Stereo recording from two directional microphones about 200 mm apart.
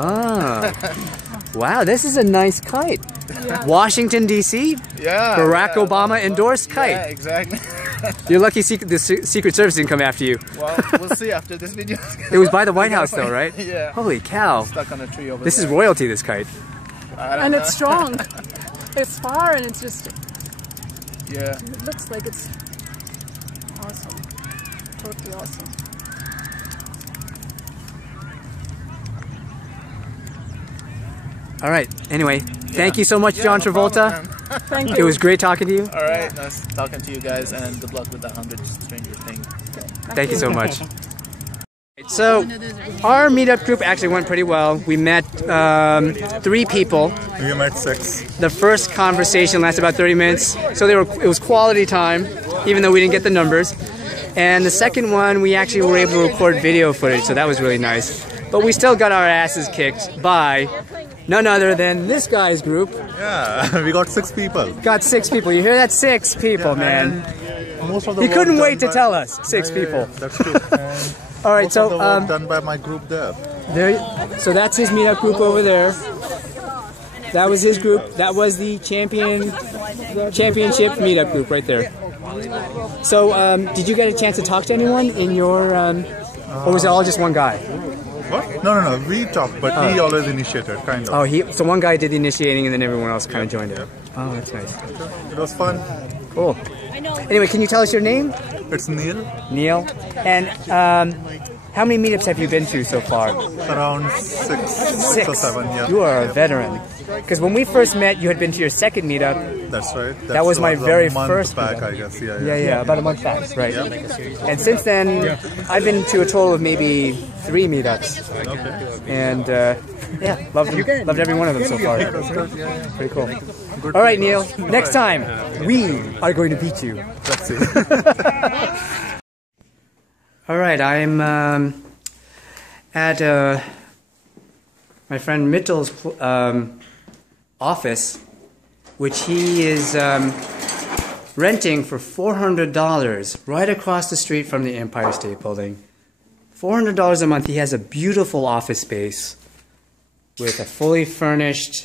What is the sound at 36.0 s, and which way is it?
Speech, 5° left (ahead or behind).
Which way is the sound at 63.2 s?
5° right (ahead or behind).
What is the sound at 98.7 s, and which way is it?
Speech, 10° right (ahead or behind).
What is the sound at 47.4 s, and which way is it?
Speech, 20° right (ahead or behind).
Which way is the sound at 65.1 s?
20° left (ahead or behind).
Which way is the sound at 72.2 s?
15° right (ahead or behind).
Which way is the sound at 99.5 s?
10° left (ahead or behind).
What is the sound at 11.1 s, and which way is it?
Speech, 5° left (ahead or behind).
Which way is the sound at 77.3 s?
30° left (ahead or behind).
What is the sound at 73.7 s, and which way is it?
Speech, 15° left (ahead or behind).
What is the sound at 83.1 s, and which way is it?
Speech, 40° left (ahead or behind).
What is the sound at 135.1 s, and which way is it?
Speech, 5° left (ahead or behind).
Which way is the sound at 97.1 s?
15° left (ahead or behind).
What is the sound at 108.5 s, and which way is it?
Speech, 10° left (ahead or behind).